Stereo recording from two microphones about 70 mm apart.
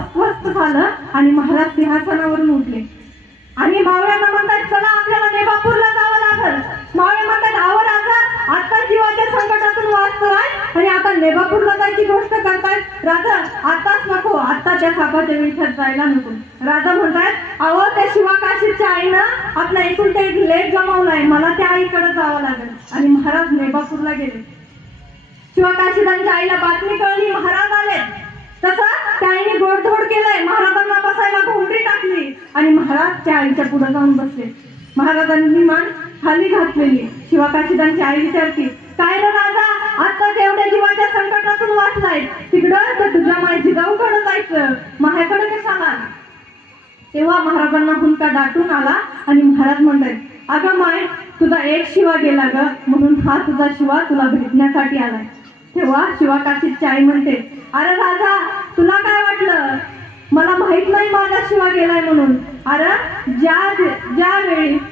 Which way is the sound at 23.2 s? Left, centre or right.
Right.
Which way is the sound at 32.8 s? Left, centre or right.
Right.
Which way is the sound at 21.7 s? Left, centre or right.
Right.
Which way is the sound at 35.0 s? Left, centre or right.
Right.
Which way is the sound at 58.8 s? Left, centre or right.
Right.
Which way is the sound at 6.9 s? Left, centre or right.
Right.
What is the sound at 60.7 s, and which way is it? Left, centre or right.
A woman's voice, right.